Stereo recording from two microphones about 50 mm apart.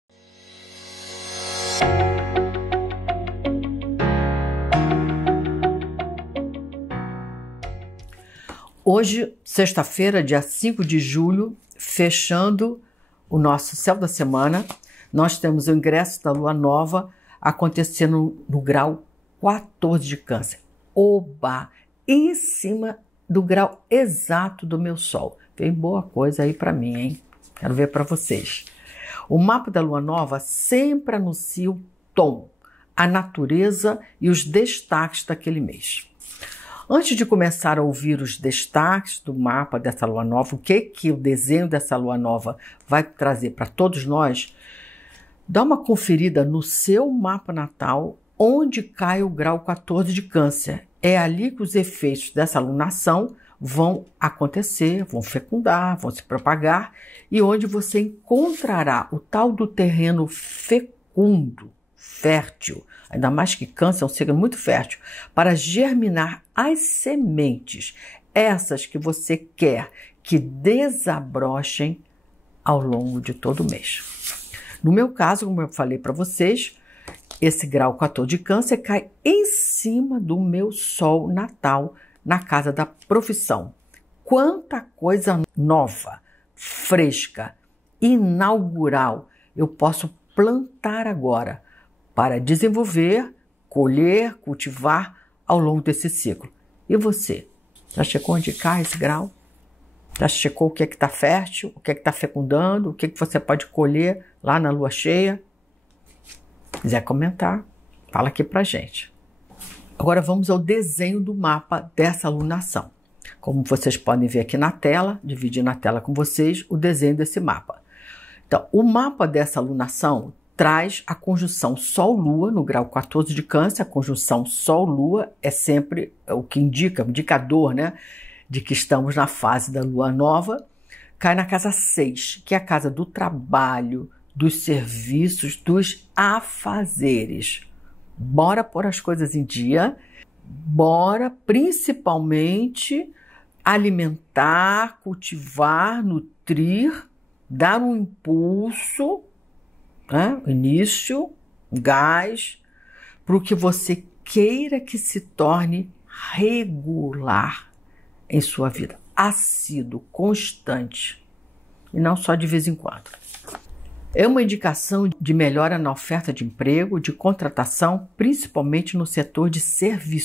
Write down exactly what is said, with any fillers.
Hoje, sexta-feira, dia cinco de julho, fechando o nosso Céu da Semana, nós temos o ingresso da Lua Nova acontecendo no grau quatorze de Câncer. Oba! Em cima do grau exato do meu Sol. Vem boa coisa aí para mim, hein? Quero ver para vocês. O mapa da Lua Nova sempre anuncia o tom, a natureza e os destaques daquele mês. Antes de começar a ouvir os destaques do mapa dessa Lua Nova, o que, que o desenho dessa Lua Nova vai trazer para todos nós, dá uma conferida no seu mapa natal, onde cai o grau quatorze de Câncer. É ali que os efeitos dessa alunação vão acontecer, vão fecundar, vão se propagar, e onde você encontrará o tal do terreno fecundo, fértil, ainda mais que Câncer é um signo muito fértil, para germinar as sementes, essas que você quer que desabrochem ao longo de todo o mês. No meu caso, como eu falei para vocês, esse grau quatorze de Câncer cai em cima do meu Sol natal, na casa da profissão. Quanta coisa nova, fresca, inaugural eu posso plantar agora para desenvolver, colher, cultivar ao longo desse ciclo. E você? Já checou onde cai esse grau? Já checou o que é que está fértil, o que é que está fecundando, o que é que você pode colher lá na lua cheia? Se quiser comentar, fala aqui pra gente. Agora vamos ao desenho do mapa dessa alunação. Como vocês podem ver aqui na tela, dividir na tela com vocês o desenho desse mapa. Então, o mapa dessa alunação traz a conjunção Sol-Lua no grau quatorze de Câncer. A conjunção Sol-Lua é sempre o que indica, o indicador, né, de que estamos na fase da Lua Nova. Cai na casa seis, que é a casa do trabalho, dos serviços, dos afazeres. Bora pôr as coisas em dia, bora principalmente alimentar, cultivar, nutrir, dar um impulso, né? Início, gás, para o que você queira que se torne regular em sua vida, assíduo, constante, e não só de vez em quando. É uma indicação de melhora na oferta de emprego, de contratação, principalmente no setor de serviços.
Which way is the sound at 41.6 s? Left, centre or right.
Left.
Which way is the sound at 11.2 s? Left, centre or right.
Left.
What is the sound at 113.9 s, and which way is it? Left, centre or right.
Speech, left.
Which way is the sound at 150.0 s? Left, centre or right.
Left.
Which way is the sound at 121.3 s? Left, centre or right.
Centre.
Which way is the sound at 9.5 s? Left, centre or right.
Left.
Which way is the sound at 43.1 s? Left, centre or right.
Left.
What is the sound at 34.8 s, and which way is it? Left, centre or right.
Speech, left.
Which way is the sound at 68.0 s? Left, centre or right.
Left.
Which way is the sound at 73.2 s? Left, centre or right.
Left.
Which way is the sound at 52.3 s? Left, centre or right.
Left.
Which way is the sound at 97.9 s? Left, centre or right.
Left.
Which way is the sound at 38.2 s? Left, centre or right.
Left.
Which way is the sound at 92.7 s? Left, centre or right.
Left.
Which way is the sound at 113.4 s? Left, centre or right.
Centre.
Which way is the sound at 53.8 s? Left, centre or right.
Left.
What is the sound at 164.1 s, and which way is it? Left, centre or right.
Speech, left.